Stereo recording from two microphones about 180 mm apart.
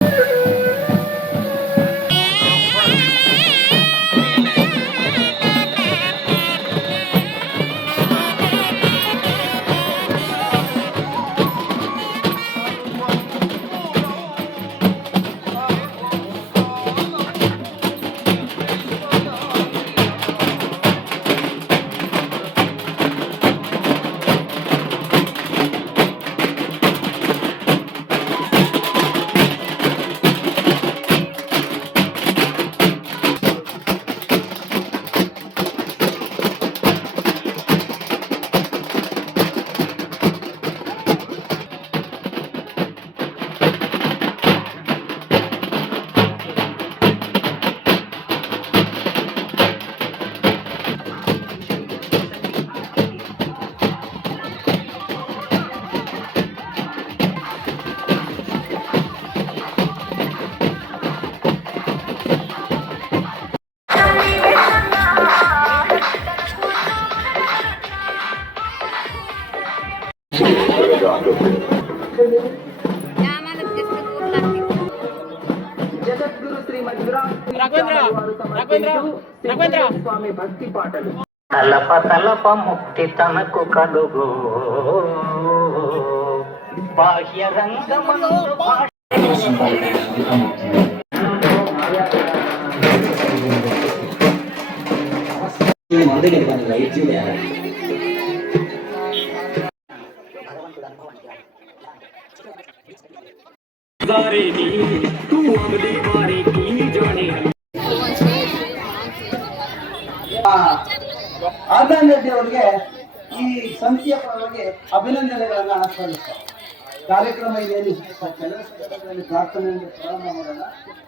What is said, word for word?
తలప తలప ముక్తి తనకు కలుగు బాహ్య రంగమందు ಆದಾನ್ ರೆಡ್ಡಿ ಅವರಿಗೆ ಈ ಸಂಸ್ಥೆಯ ಪರವಾಗಿ ಅಭಿನಂದನೆಗಳನ್ನ ಆಸ್ವಾದಿಸ್ತಾರೆ. ಕಾರ್ಯಕ್ರಮ ಇದೆ ಪ್ರಾರ್ಥನೆಯಿಂದ ಪ್ರಾರಂಭ ಮಾಡೋಣ.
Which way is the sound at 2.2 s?
10° left (ahead or behind).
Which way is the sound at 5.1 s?
15° left (ahead or behind).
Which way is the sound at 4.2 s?
Centre (ahead or behind).